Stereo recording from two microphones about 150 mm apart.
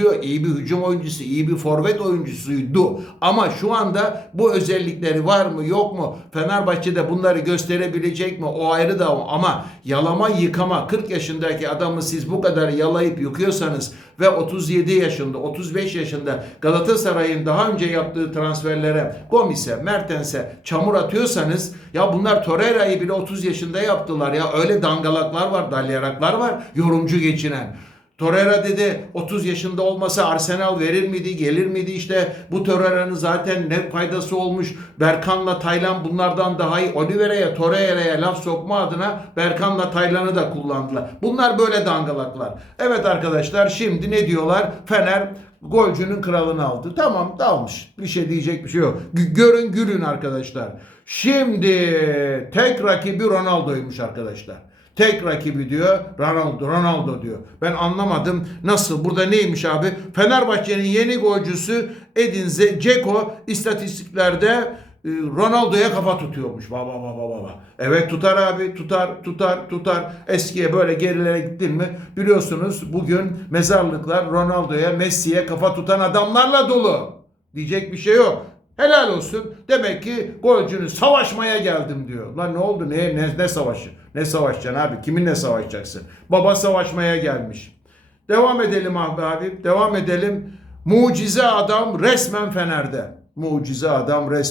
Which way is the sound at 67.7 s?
10° left (ahead or behind).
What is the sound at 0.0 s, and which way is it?
A man's voice, centre (ahead or behind).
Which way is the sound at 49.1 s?
Centre (ahead or behind).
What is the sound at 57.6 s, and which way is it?
A man's voice, 10° left (ahead or behind).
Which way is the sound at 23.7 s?
5° left (ahead or behind).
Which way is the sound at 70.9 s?
10° left (ahead or behind).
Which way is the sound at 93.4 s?
25° left (ahead or behind).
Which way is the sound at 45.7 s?
20° left (ahead or behind).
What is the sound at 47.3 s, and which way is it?
A man's voice, 25° left (ahead or behind).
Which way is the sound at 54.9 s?
25° left (ahead or behind).